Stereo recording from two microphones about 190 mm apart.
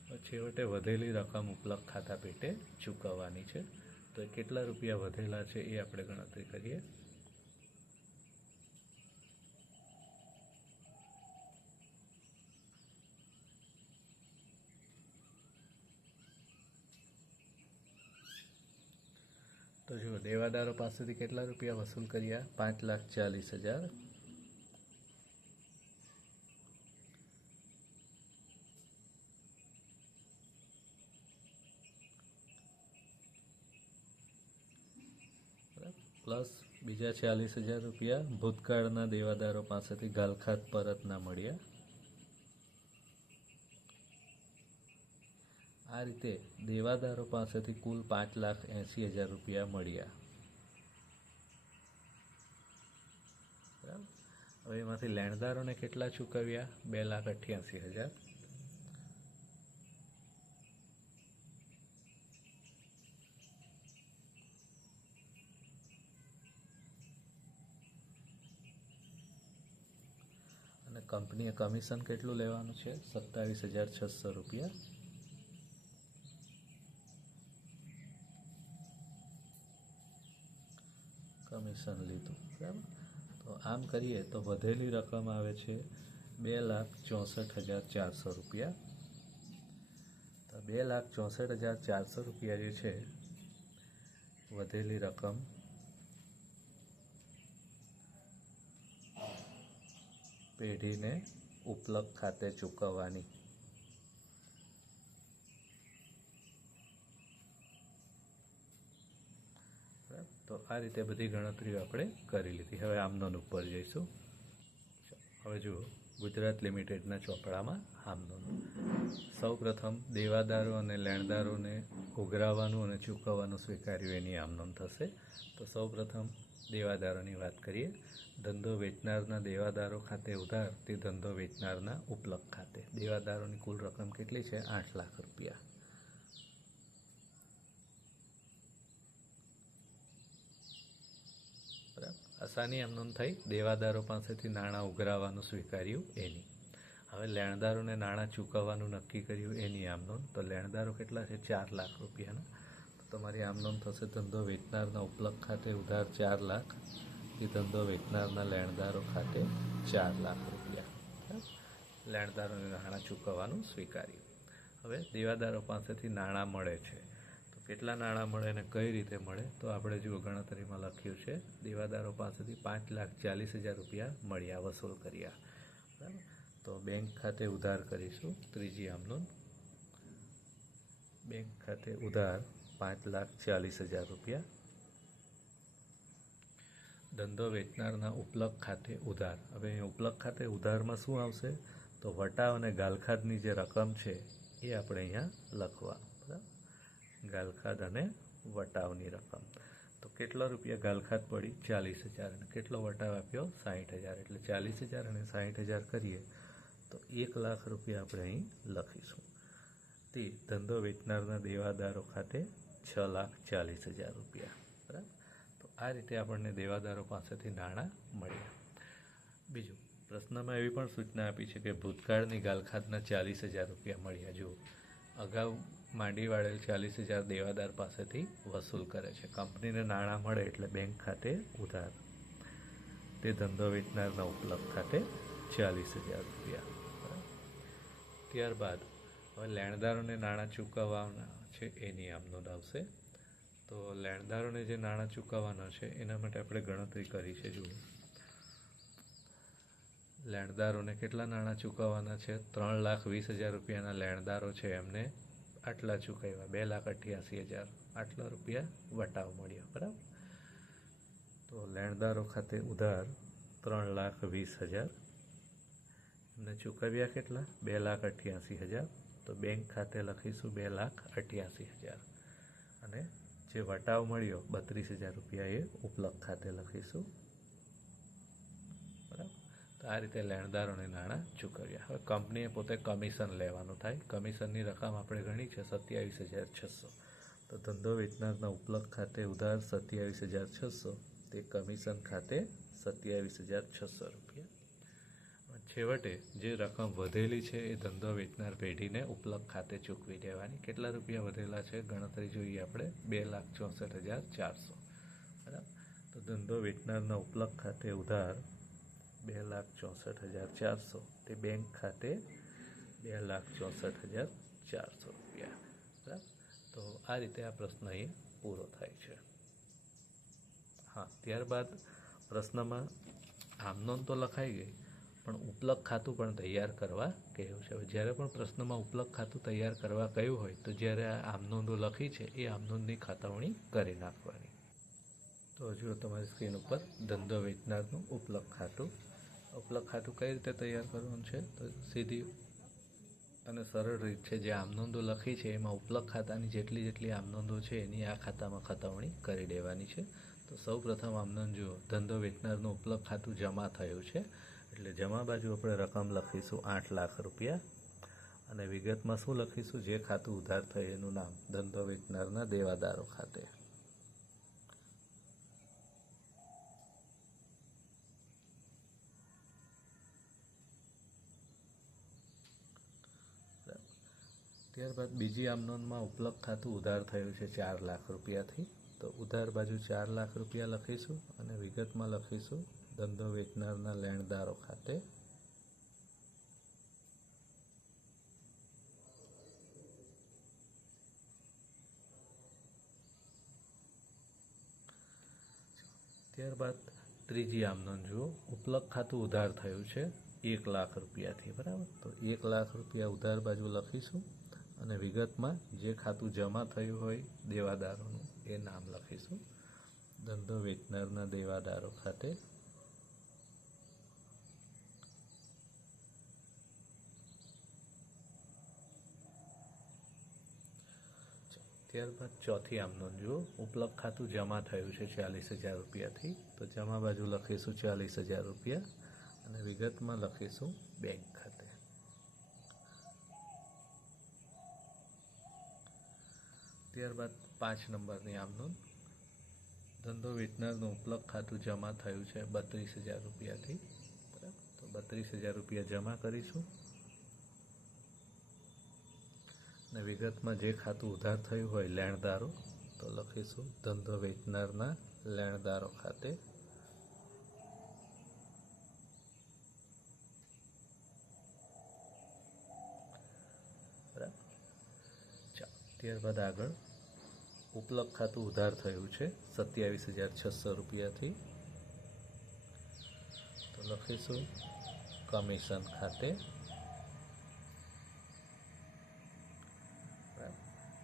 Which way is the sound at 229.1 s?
5° right (ahead or behind).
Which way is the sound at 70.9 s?
20° right (ahead or behind).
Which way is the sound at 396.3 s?
10° right (ahead or behind).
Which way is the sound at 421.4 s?
20° right (ahead or behind).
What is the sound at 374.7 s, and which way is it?
Speech, 20° right (ahead or behind).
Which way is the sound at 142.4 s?
5° right (ahead or behind).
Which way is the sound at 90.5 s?
15° right (ahead or behind).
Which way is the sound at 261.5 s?
15° right (ahead or behind).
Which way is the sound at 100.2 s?
20° right (ahead or behind).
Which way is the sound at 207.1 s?
15° right (ahead or behind).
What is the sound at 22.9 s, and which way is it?
Speech, 25° right (ahead or behind).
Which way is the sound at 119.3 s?
10° right (ahead or behind).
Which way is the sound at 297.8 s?
Centre (ahead or behind).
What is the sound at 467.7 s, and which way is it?
Speech, 15° right (ahead or behind).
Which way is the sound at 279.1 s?
15° right (ahead or behind).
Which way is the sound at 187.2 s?
10° right (ahead or behind).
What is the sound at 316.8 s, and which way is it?
Speech, 5° right (ahead or behind).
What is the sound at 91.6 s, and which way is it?
Speech, 15° right (ahead or behind).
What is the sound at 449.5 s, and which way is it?
Speech, 15° right (ahead or behind).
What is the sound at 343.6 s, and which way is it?
A man's voice, 10° right (ahead or behind).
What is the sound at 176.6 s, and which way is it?
A man's voice, 20° right (ahead or behind).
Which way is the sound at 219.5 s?
5° right (ahead or behind).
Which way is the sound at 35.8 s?
25° right (ahead or behind).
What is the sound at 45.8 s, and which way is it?
Speech, 25° right (ahead or behind).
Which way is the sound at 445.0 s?
10° right (ahead or behind).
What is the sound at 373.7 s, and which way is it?
Pig, 20° right (ahead or behind).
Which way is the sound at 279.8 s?
5° right (ahead or behind).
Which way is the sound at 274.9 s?
15° right (ahead or behind).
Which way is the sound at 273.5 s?
15° right (ahead or behind).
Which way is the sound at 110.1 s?
10° right (ahead or behind).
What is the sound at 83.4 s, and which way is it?
Speech, 25° right (ahead or behind).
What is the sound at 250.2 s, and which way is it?
Speech, 5° right (ahead or behind).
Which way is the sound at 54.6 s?
15° right (ahead or behind).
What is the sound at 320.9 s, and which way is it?
Speech, 10° right (ahead or behind).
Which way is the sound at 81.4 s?
25° right (ahead or behind).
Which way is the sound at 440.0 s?
5° right (ahead or behind).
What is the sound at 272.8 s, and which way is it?
Cricket, 10° right (ahead or behind).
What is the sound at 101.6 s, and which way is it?
Speech, 20° right (ahead or behind).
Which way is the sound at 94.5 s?
20° right (ahead or behind).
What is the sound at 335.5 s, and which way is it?
Speech, 10° right (ahead or behind).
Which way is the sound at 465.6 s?
10° right (ahead or behind).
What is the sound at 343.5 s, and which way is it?
A man's voice, 10° right (ahead or behind).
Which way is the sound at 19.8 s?
10° right (ahead or behind).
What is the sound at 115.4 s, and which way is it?
Speech, 10° right (ahead or behind).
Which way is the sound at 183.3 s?
15° right (ahead or behind).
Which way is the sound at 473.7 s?
15° right (ahead or behind).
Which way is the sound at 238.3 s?
5° right (ahead or behind).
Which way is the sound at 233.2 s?
10° right (ahead or behind).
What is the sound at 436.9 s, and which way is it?
Speech, 15° right (ahead or behind).